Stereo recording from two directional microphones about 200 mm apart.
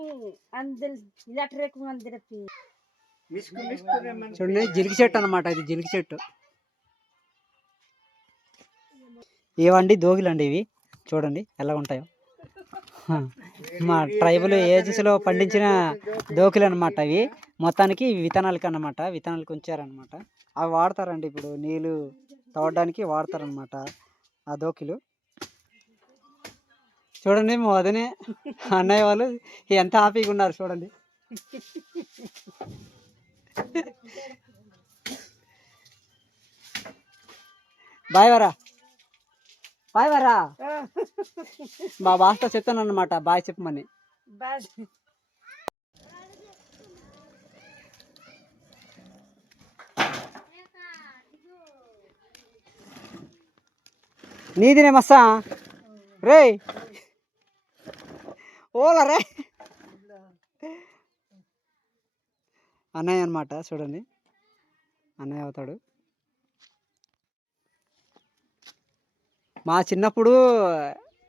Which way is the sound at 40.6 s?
10° right (ahead or behind).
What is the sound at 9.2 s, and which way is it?
Speech, centre (ahead or behind).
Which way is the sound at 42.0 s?
10° left (ahead or behind).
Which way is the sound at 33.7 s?
5° left (ahead or behind).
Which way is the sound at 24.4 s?
5° right (ahead or behind).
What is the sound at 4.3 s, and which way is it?
Speech, centre (ahead or behind).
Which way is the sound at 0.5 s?
15° left (ahead or behind).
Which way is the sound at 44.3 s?
20° right (ahead or behind).